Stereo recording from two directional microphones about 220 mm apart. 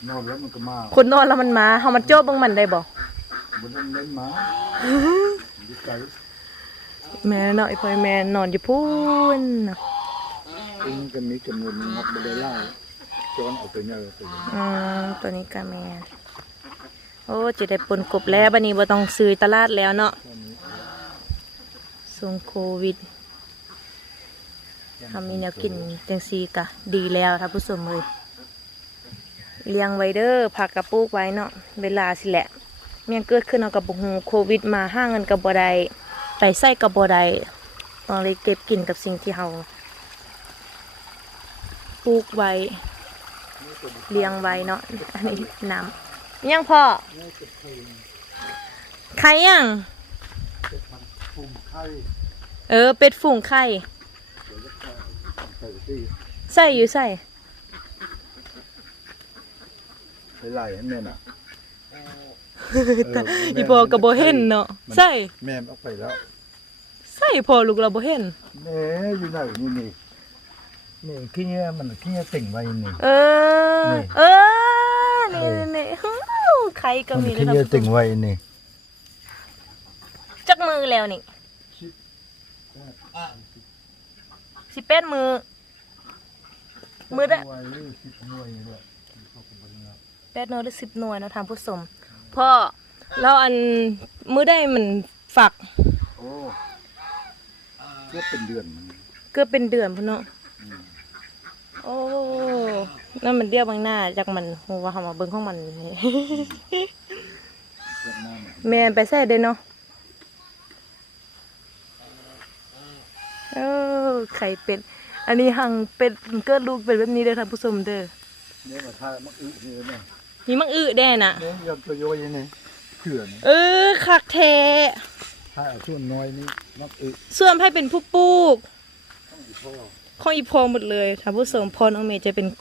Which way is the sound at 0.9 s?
15° right (ahead or behind).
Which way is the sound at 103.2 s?
20° right (ahead or behind).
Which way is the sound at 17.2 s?
15° right (ahead or behind).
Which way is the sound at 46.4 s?
Centre (ahead or behind).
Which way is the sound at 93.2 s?
20° right (ahead or behind).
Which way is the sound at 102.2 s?
45° right (ahead or behind).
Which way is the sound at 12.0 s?
50° left (ahead or behind).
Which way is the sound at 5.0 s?
25° right (ahead or behind).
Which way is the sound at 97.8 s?
50° right (ahead or behind).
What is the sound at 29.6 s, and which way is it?
Speech, 15° right (ahead or behind).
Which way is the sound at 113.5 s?
10° right (ahead or behind).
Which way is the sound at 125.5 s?
45° left (ahead or behind).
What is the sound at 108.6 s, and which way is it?
Speech, 15° right (ahead or behind).